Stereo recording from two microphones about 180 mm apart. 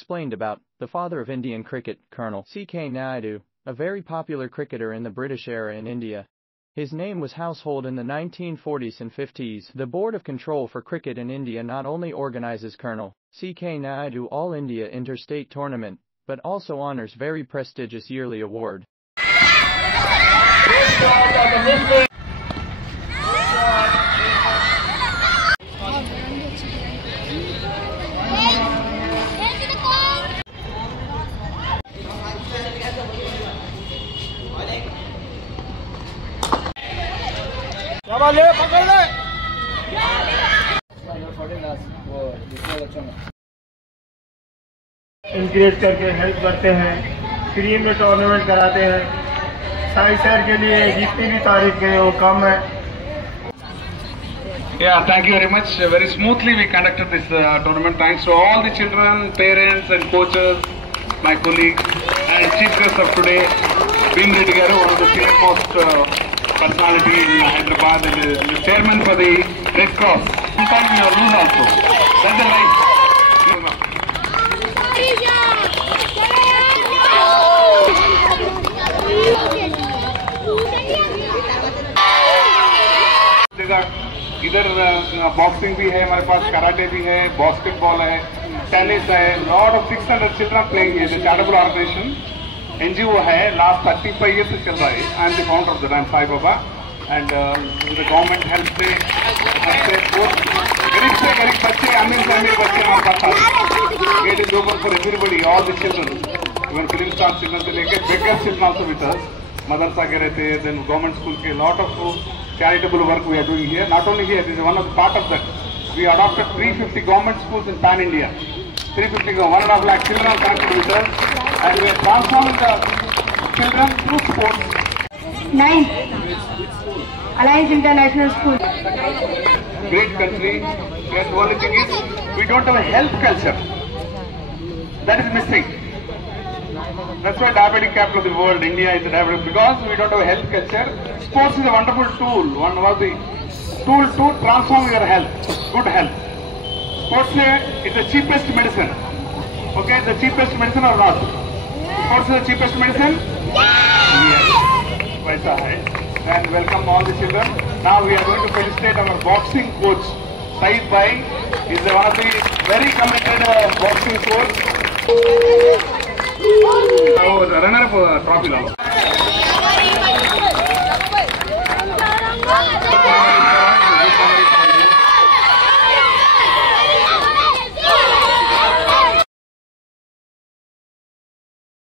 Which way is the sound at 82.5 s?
40° left (ahead or behind).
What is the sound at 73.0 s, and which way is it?
Run, 35° left (ahead or behind).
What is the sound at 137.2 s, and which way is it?
A man's voice, 55° right (ahead or behind).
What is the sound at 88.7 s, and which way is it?
Speech, 55° right (ahead or behind).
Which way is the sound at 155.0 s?
50° right (ahead or behind).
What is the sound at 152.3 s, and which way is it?
Speech, 55° right (ahead or behind).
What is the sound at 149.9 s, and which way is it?
A man's voice, 50° right (ahead or behind).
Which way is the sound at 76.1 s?
40° left (ahead or behind).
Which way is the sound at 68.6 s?
65° right (ahead or behind).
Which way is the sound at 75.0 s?
55° left (ahead or behind).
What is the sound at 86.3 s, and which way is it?
Speech, 50° right (ahead or behind).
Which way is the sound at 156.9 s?
55° right (ahead or behind).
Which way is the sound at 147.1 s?
50° right (ahead or behind).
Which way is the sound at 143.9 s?
55° right (ahead or behind).